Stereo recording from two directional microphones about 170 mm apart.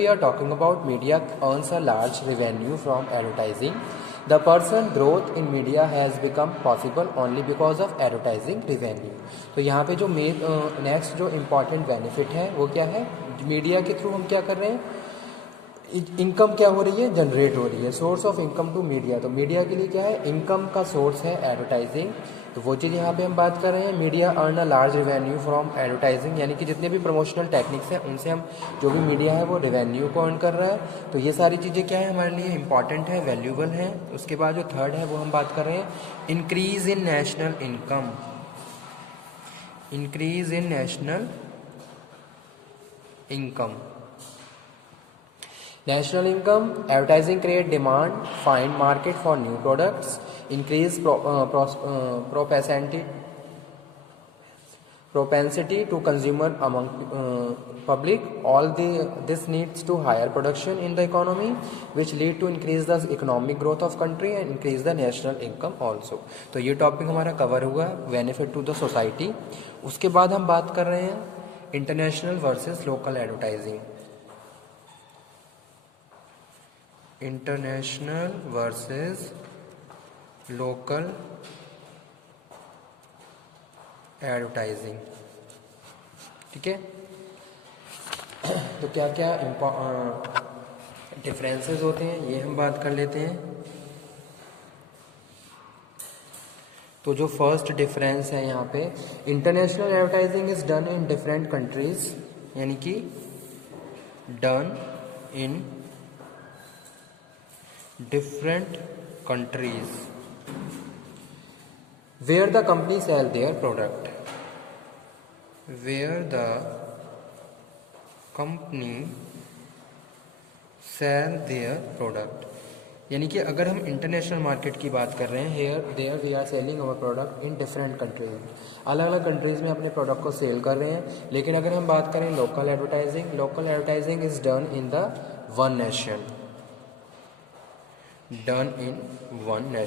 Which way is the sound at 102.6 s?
55° right (ahead or behind).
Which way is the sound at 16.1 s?
30° right (ahead or behind).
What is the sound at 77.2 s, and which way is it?
Speech, 70° right (ahead or behind).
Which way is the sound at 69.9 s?
35° right (ahead or behind).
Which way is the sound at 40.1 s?
60° right (ahead or behind).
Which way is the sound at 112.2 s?
20° right (ahead or behind).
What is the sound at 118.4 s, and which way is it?
Speech, 55° right (ahead or behind).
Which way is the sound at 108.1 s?
50° right (ahead or behind).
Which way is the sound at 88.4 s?
25° right (ahead or behind).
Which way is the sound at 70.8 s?
40° right (ahead or behind).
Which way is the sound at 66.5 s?
50° right (ahead or behind).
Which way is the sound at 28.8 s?
25° right (ahead or behind).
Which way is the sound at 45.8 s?
30° right (ahead or behind).